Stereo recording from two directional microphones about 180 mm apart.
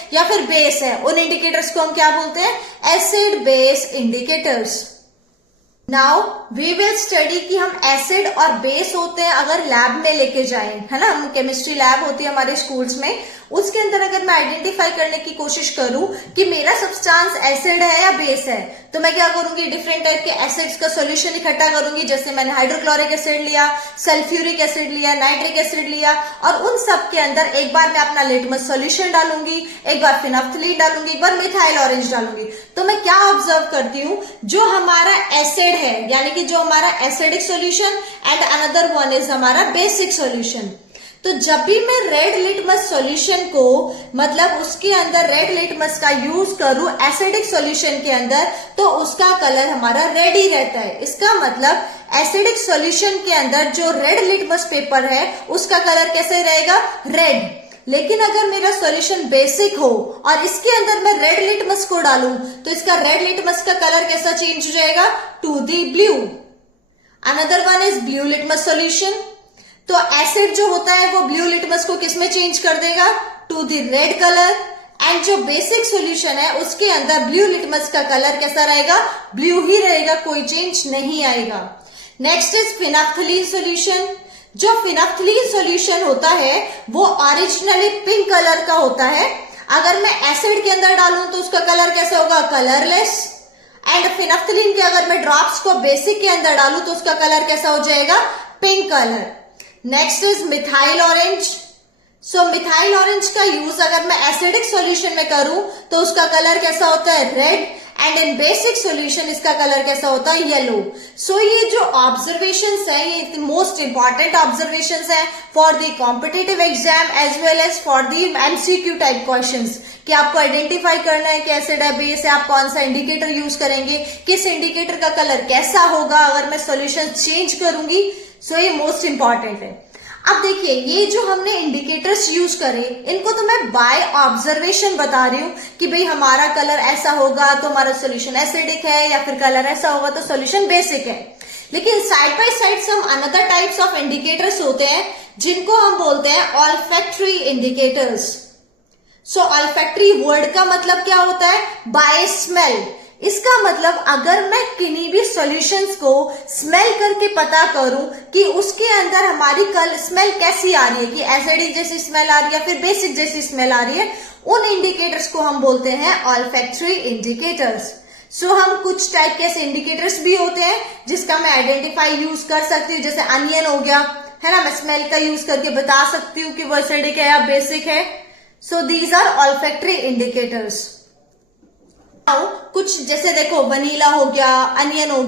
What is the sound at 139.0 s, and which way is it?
A woman's voice, 15° right (ahead or behind).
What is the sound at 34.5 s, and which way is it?
A woman's voice, 30° right (ahead or behind).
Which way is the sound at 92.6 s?
25° right (ahead or behind).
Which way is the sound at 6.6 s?
20° right (ahead or behind).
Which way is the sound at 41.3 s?
30° right (ahead or behind).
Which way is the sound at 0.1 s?
20° right (ahead or behind).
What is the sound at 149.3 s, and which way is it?
A woman's voice, 25° right (ahead or behind).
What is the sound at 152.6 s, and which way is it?
A woman's voice, 20° right (ahead or behind).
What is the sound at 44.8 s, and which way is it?
A woman's voice, 25° right (ahead or behind).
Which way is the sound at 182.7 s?
25° right (ahead or behind).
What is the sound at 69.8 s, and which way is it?
A woman's voice, 20° right (ahead or behind).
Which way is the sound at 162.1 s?
20° right (ahead or behind).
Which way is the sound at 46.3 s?
10° right (ahead or behind).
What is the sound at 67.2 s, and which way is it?
A woman's voice, 25° right (ahead or behind).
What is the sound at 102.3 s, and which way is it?
A woman's voice, 25° right (ahead or behind).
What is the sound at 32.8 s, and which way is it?
A woman's voice, 15° right (ahead or behind).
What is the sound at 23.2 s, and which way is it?
A woman's voice, 20° right (ahead or behind).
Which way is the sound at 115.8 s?
15° right (ahead or behind).